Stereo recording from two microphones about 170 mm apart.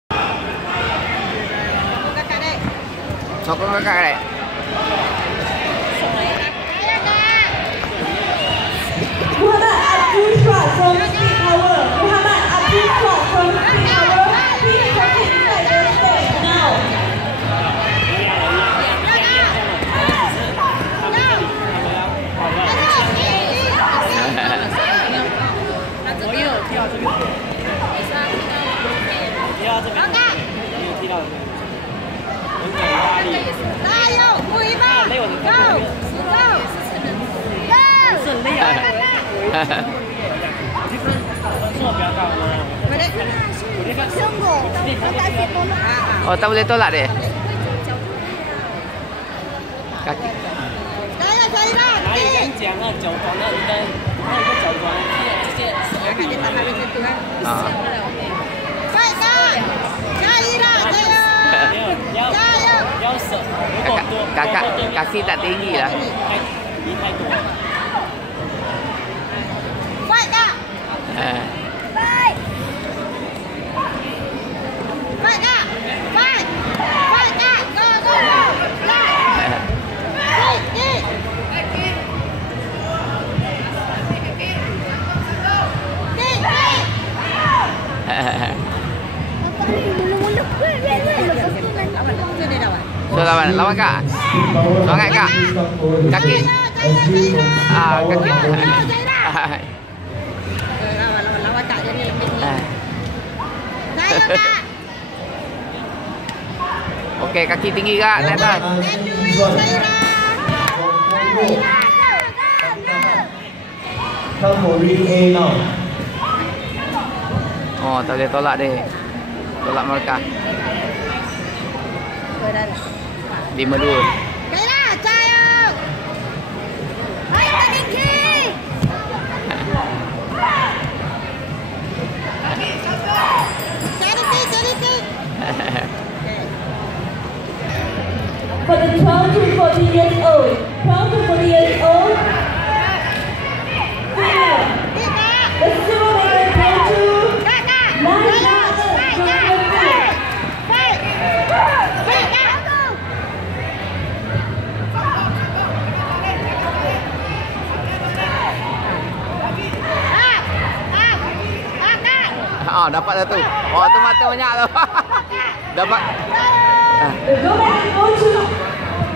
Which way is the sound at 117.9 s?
5° right (ahead or behind).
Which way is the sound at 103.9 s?
70° left (ahead or behind).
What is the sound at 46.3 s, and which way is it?
Speech, 5° right (ahead or behind).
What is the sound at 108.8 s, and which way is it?
Speech, 70° left (ahead or behind).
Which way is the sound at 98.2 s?
65° left (ahead or behind).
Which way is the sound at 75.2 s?
70° left (ahead or behind).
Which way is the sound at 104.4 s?
65° left (ahead or behind).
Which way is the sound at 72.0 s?
55° right (ahead or behind).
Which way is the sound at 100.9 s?
70° left (ahead or behind).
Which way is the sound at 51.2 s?
65° left (ahead or behind).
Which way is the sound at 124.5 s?
65° left (ahead or behind).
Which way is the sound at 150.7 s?
45° left (ahead or behind).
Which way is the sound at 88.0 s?
5° right (ahead or behind).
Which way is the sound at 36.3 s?
65° left (ahead or behind).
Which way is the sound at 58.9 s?
65° left (ahead or behind).